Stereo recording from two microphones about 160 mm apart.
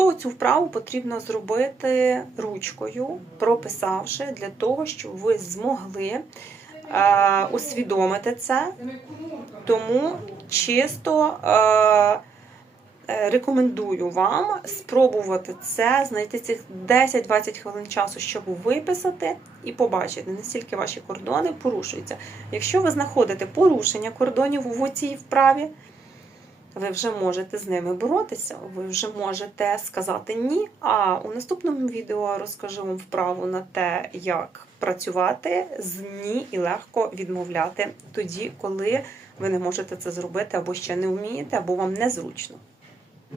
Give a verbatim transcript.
Цю вправу потрібно зробити ручкою, прописавши, для того, щоб ви змогли е, усвідомити це. Тому чисто е, рекомендую вам спробувати це, знайти цих десять-двадцять хвилин часу, щоб виписати і побачити, наскільки ваші кордони порушуються. Якщо ви знаходите порушення кордонів у цій вправі, ви вже можете з ними боротися, ви вже можете сказати «ні». А у наступному відео розкажу вам вправу на те, як працювати з «ні» і легко відмовляти тоді, коли ви не можете це зробити, або ще не вмієте, або вам незручно.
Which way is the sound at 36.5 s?
5° left (ahead or behind).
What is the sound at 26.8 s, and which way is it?
A woman's voice, 20° left (ahead or behind).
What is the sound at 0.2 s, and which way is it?
A woman's voice, 15° left (ahead or behind).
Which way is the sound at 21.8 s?
15° left (ahead or behind).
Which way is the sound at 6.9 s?
15° left (ahead or behind).